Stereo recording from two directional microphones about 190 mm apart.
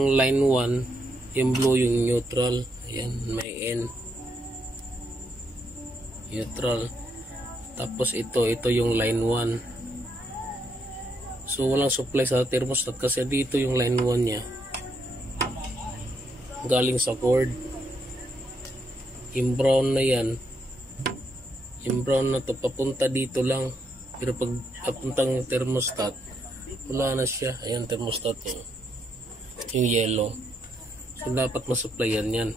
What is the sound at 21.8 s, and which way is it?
Speech, 10° right (ahead or behind).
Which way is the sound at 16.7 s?
10° right (ahead or behind).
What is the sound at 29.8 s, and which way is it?
Speech, 40° right (ahead or behind).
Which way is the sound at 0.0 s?
5° right (ahead or behind).